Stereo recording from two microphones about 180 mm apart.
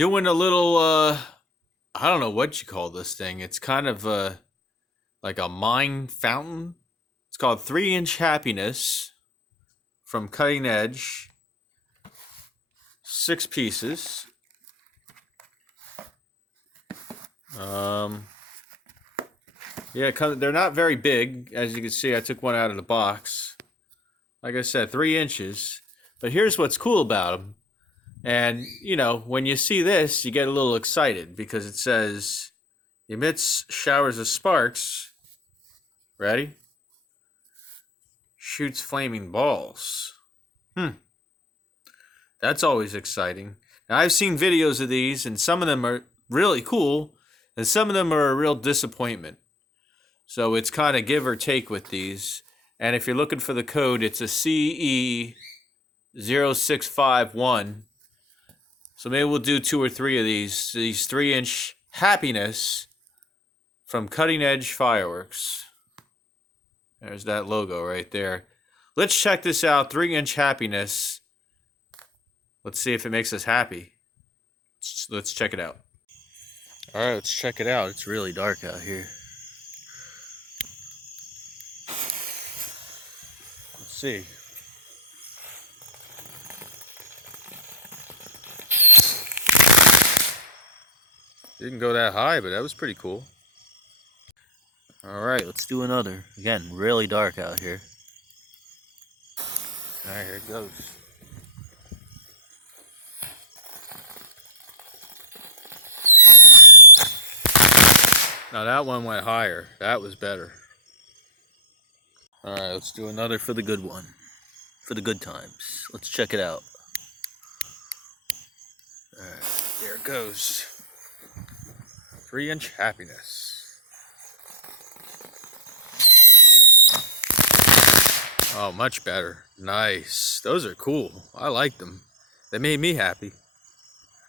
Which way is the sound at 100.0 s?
5° right (ahead or behind).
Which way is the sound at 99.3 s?
25° right (ahead or behind).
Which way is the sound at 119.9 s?
Centre (ahead or behind).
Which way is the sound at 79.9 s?
20° right (ahead or behind).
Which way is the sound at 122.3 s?
5° left (ahead or behind).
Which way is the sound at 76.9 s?
Centre (ahead or behind).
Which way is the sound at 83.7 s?
10° right (ahead or behind).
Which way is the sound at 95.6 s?
15° right (ahead or behind).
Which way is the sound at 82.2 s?
55° right (ahead or behind).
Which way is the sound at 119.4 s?
25° right (ahead or behind).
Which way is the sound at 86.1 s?
15° right (ahead or behind).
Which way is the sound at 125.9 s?
15° left (ahead or behind).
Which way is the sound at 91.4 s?
Centre (ahead or behind).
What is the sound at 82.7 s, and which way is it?
Hiss, 30° right (ahead or behind).